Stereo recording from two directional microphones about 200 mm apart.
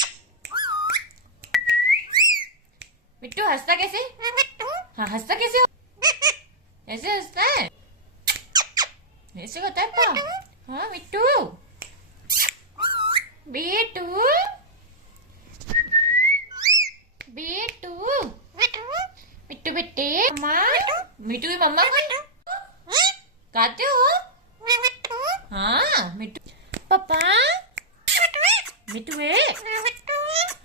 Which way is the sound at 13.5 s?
45° right (ahead or behind).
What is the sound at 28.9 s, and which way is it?
Speech, 65° right (ahead or behind).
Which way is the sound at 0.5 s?
20° right (ahead or behind).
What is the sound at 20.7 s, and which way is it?
Speech, 20° right (ahead or behind).